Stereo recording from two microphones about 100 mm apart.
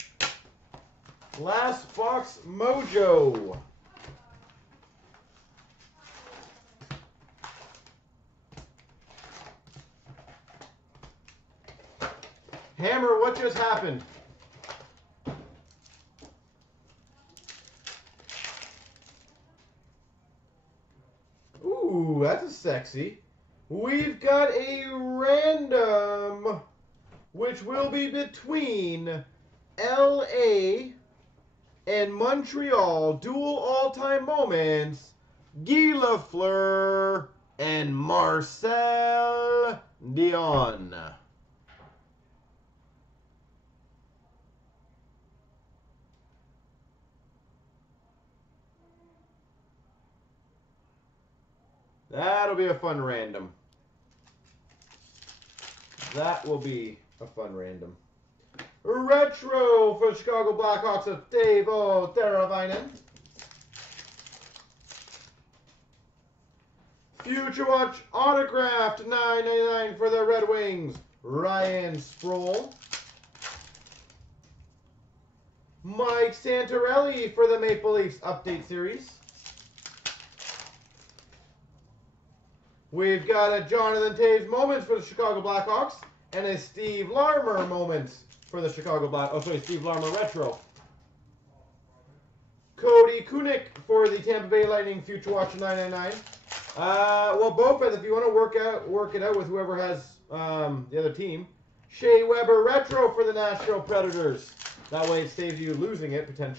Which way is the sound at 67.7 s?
35° left (ahead or behind).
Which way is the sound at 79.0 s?
20° left (ahead or behind).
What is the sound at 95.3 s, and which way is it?
Speech, 25° left (ahead or behind).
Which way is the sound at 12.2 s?
35° left (ahead or behind).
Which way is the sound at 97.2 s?
40° left (ahead or behind).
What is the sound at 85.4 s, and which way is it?
A man's voice, 35° left (ahead or behind).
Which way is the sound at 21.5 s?
20° left (ahead or behind).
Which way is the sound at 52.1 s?
35° left (ahead or behind).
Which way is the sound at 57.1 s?
30° left (ahead or behind).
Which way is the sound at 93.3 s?
45° left (ahead or behind).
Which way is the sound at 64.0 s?
20° left (ahead or behind).